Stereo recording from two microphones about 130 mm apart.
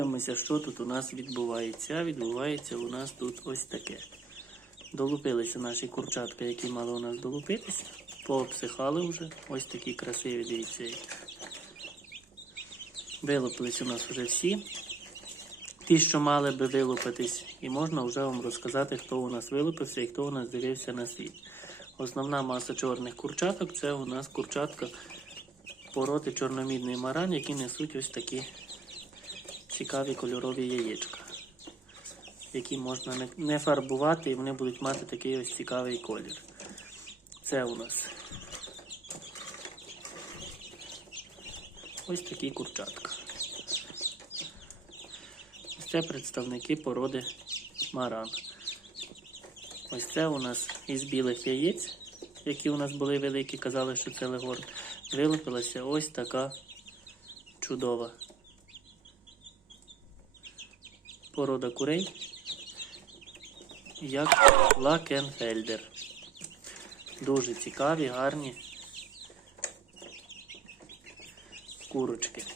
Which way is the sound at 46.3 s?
10° left (ahead or behind).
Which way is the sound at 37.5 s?
15° left (ahead or behind).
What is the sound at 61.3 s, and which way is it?
Speech, 15° left (ahead or behind).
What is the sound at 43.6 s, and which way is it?
Chicken, 20° left (ahead or behind).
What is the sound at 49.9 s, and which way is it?
Speech, 15° left (ahead or behind).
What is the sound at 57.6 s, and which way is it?
Speech, 15° left (ahead or behind).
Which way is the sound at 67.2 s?
10° left (ahead or behind).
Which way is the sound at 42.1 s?
15° left (ahead or behind).